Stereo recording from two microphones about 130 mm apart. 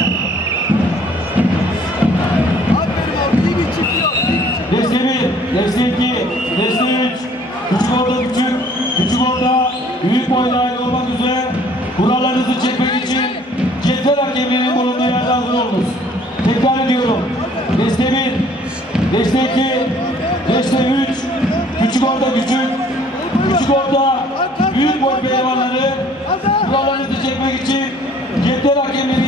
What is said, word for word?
Deste bir, deste iki, deste üç, küçük orta küçük, küçük orta, büyük boy dahil olmak üzere kurallarınızı çekmek için cetvel hakemlerinin bulunduğu yerde hazır olunuz. Tekrar ediyorum. Deste bir, deste iki, deste üç, küçük orta küçük, küçük orta, büyük boy pehlivanları kurallarınızı çekmek için cetvel hakemleri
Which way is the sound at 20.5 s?
35° left (ahead or behind).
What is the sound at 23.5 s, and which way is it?
Speech, 35° left (ahead or behind).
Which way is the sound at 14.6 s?
35° left (ahead or behind).